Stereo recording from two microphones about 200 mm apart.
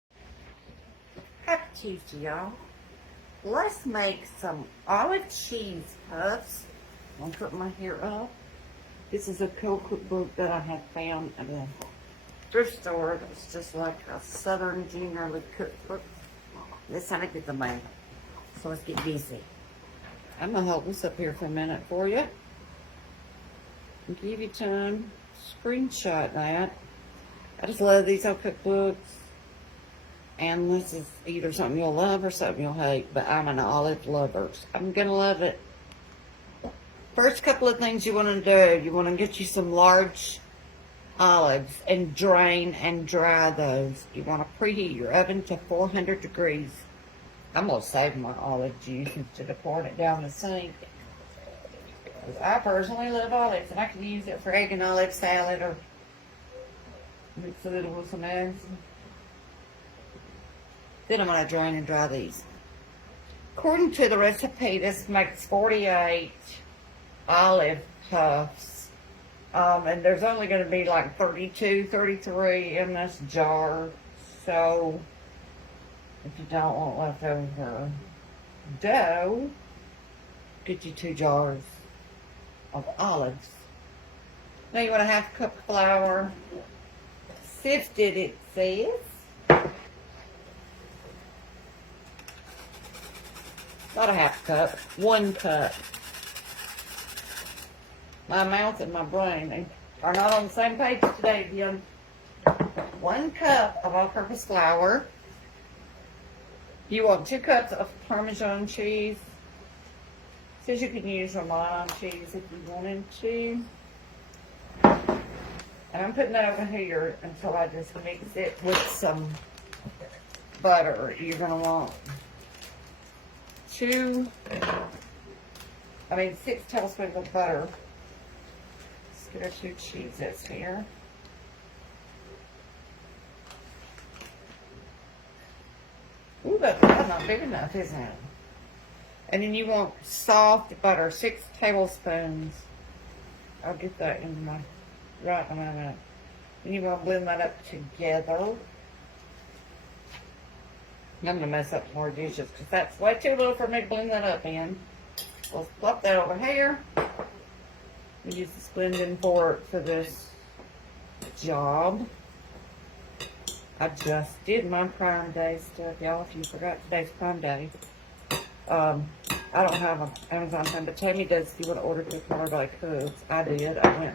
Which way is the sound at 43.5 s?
35° left (ahead or behind).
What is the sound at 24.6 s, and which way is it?
A woman's voice, 35° left (ahead or behind).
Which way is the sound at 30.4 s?
35° left (ahead or behind).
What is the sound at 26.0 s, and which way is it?
A woman's voice, 35° left (ahead or behind).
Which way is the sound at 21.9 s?
35° left (ahead or behind).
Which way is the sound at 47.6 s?
30° left (ahead or behind).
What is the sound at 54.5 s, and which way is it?
Speech, 40° left (ahead or behind).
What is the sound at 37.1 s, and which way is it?
A woman's voice, 35° left (ahead or behind).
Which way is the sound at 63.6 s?
35° left (ahead or behind).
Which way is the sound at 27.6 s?
35° left (ahead or behind).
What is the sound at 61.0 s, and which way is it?
Speech, 35° left (ahead or behind).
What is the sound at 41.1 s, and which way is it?
A woman's voice, 35° left (ahead or behind).